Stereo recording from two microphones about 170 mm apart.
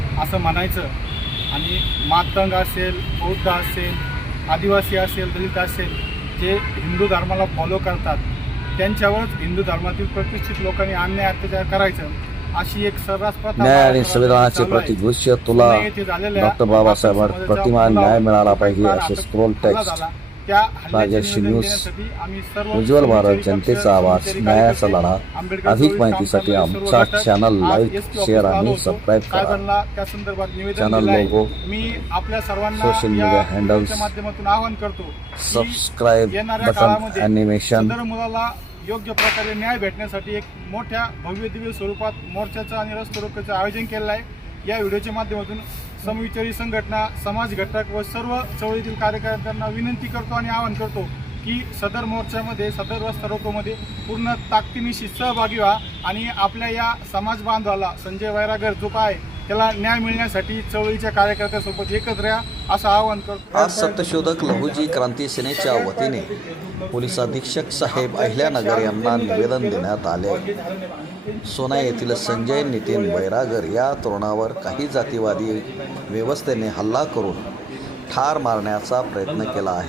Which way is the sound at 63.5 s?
Centre (ahead or behind).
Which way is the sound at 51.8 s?
15° right (ahead or behind).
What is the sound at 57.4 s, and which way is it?
Speech, 15° right (ahead or behind).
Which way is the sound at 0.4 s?
15° right (ahead or behind).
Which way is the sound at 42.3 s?
15° right (ahead or behind).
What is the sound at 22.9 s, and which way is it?
Speech, 10° right (ahead or behind).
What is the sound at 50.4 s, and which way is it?
Speech, 10° left (ahead or behind).